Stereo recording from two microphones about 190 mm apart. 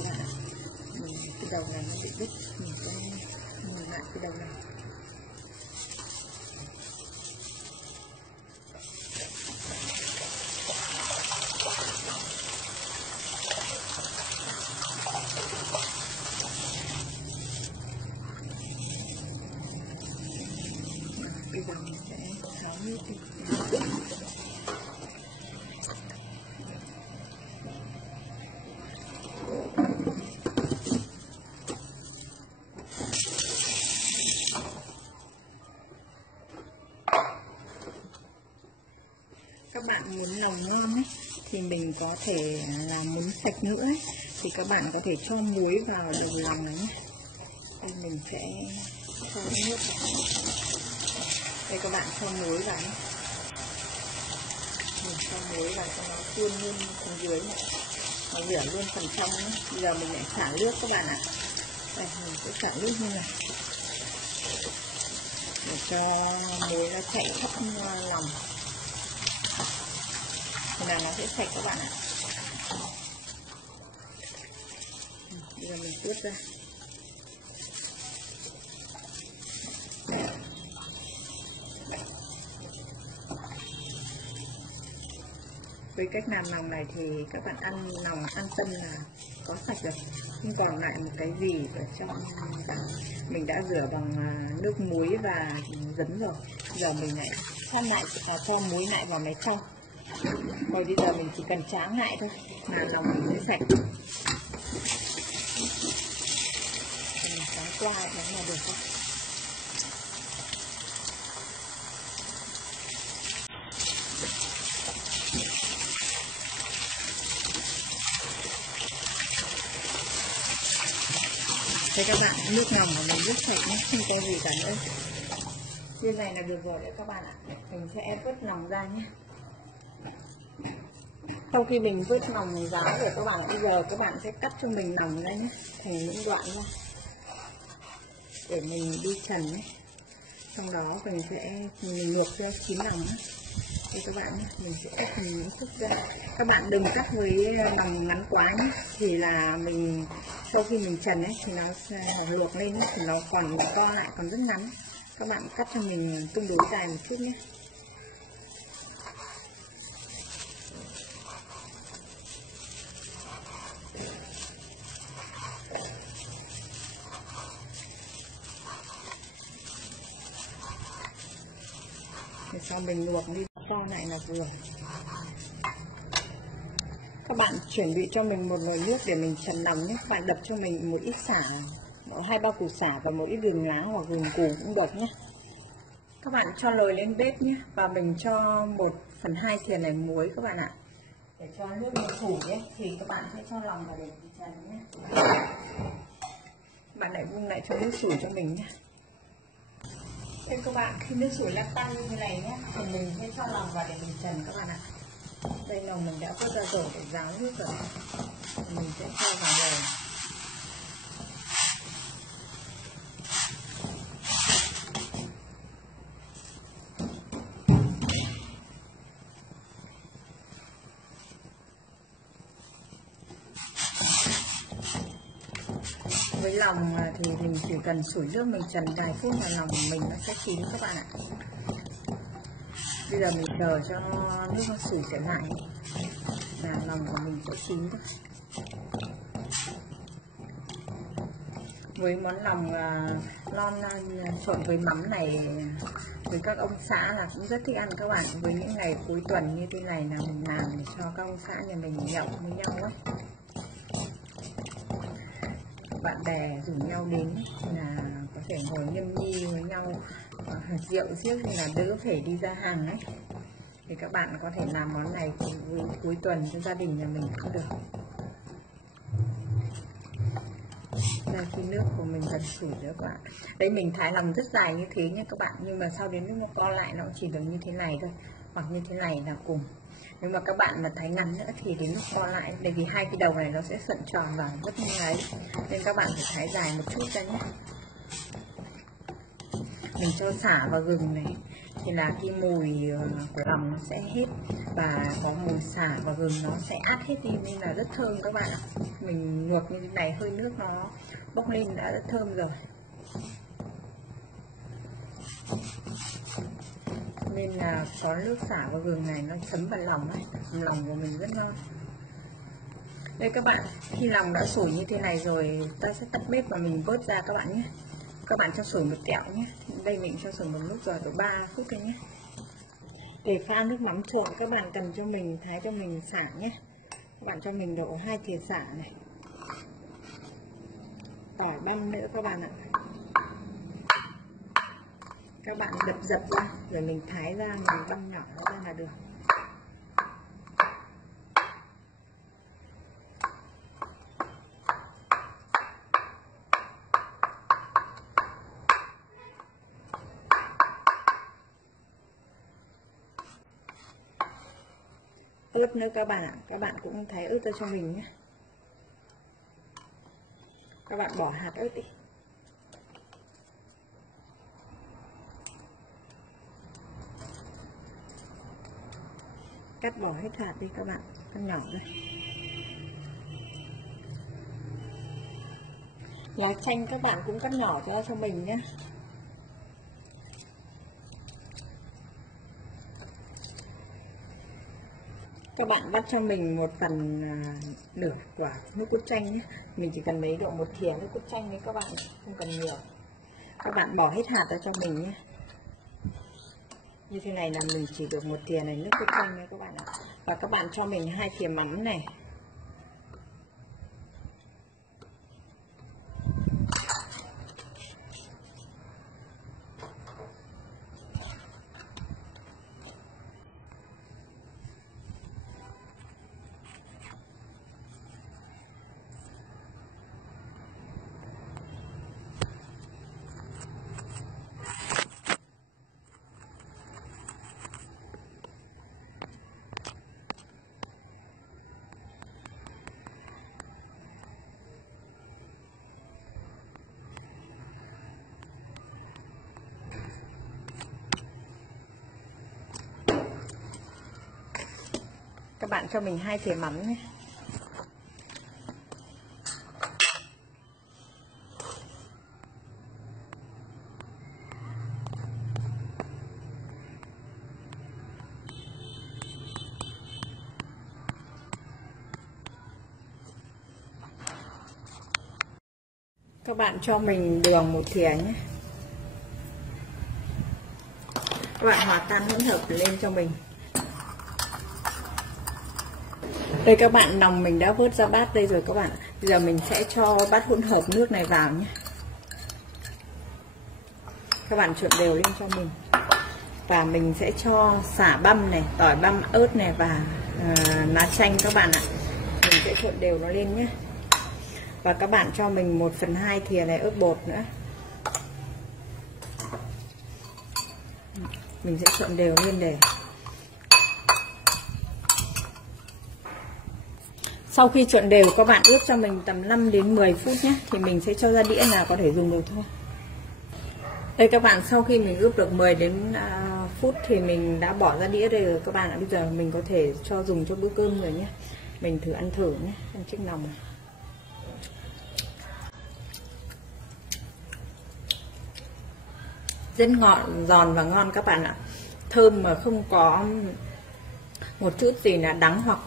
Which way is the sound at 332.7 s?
Centre (ahead or behind).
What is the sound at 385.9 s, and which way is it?
Speech, 40° left (ahead or behind).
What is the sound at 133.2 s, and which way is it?
A woman's voice, 30° left (ahead or behind).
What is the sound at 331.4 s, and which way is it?
A woman's voice, 45° left (ahead or behind).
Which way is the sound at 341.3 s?
Centre (ahead or behind).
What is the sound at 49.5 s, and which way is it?
Water, centre (ahead or behind).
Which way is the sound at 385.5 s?
35° left (ahead or behind).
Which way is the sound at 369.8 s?
45° left (ahead or behind).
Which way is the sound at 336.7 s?
50° left (ahead or behind).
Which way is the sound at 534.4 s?
45° left (ahead or behind).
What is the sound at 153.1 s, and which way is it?
Speech, 45° left (ahead or behind).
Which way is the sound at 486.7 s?
45° left (ahead or behind).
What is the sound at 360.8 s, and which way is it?
Speech, 45° left (ahead or behind).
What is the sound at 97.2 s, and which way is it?
Speech, 40° left (ahead or behind).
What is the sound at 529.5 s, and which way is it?
A woman's voice, 45° left (ahead or behind).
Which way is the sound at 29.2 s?
Centre (ahead or behind).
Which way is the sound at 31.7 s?
Centre (ahead or behind).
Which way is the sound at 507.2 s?
35° left (ahead or behind).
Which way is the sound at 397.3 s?
40° left (ahead or behind).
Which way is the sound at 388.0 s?
55° left (ahead or behind).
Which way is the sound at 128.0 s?
45° left (ahead or behind).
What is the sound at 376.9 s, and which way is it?
Speech, 35° left (ahead or behind).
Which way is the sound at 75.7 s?
50° left (ahead or behind).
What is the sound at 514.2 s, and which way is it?
A woman's voice, 40° left (ahead or behind).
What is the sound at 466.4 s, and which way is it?
A woman's voice, 40° left (ahead or behind).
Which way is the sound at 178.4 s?
50° left (ahead or behind).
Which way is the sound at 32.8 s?
Centre (ahead or behind).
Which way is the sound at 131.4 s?
35° left (ahead or behind).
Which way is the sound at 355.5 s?
45° left (ahead or behind).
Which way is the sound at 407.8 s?
35° left (ahead or behind).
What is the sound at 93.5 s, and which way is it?
Speech, 50° left (ahead or behind).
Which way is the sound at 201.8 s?
Centre (ahead or behind).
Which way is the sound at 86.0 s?
55° left (ahead or behind).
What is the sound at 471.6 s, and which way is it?
A woman's voice, 55° left (ahead or behind).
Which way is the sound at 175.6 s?
Centre (ahead or behind).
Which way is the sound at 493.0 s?
45° left (ahead or behind).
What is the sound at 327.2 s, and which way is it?
A woman's voice, 45° left (ahead or behind).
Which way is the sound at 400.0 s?
35° left (ahead or behind).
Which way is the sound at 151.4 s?
45° left (ahead or behind).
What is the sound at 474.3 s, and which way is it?
Clip-clop, centre (ahead or behind).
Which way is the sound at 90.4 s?
45° left (ahead or behind).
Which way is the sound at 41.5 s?
45° left (ahead or behind).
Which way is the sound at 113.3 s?
Centre (ahead or behind).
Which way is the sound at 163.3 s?
Centre (ahead or behind).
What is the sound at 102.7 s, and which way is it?
Speech, 50° left (ahead or behind).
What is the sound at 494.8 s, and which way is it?
A woman's voice, 40° left (ahead or behind).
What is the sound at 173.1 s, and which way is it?
Speech, 45° left (ahead or behind).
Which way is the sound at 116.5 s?
Centre (ahead or behind).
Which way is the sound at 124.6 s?
Centre (ahead or behind).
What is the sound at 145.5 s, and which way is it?
Speech, 50° right (ahead or behind).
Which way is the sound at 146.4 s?
50° left (ahead or behind).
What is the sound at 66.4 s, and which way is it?
Speech, centre (ahead or behind).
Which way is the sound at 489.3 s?
55° left (ahead or behind).